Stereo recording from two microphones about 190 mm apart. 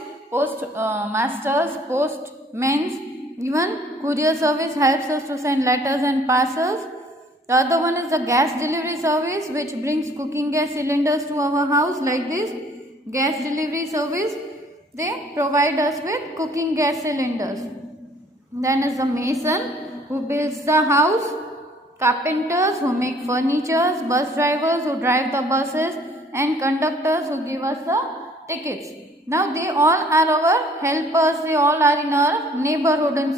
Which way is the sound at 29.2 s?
15° right (ahead or behind).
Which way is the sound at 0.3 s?
10° right (ahead or behind).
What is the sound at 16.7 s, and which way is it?
A woman's voice, 15° right (ahead or behind).